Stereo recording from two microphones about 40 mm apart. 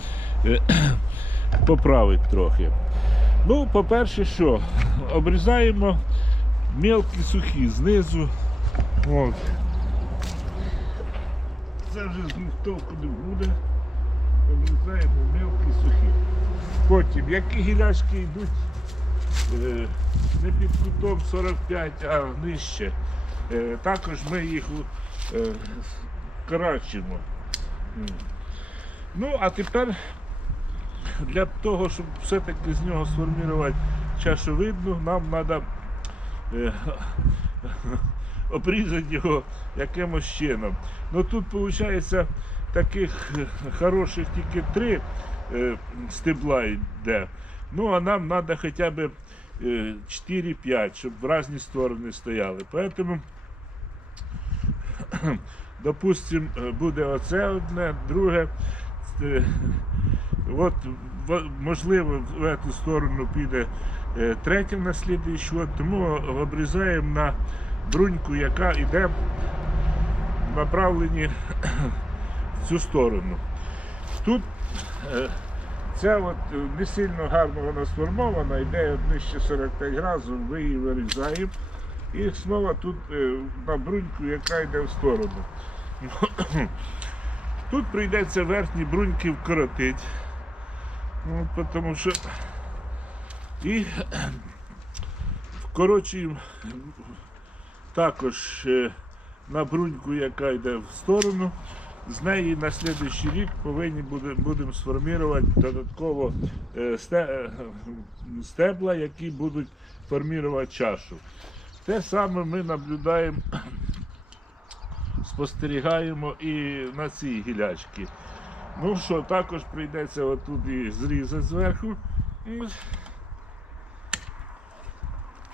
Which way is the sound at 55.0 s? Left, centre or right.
Right.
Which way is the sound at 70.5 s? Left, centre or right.
Right.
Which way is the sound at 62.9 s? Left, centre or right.
Right.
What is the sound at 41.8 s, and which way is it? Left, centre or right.
A man's voice, right.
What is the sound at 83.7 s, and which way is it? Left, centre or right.
Speech, right.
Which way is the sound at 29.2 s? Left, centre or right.
Right.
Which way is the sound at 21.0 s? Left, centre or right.
Centre.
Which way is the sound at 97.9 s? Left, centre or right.
Right.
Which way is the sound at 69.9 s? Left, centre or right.
Right.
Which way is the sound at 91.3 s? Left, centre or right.
Right.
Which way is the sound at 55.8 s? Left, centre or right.
Right.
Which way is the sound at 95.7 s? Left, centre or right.
Right.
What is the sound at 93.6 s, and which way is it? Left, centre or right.
Speech, right.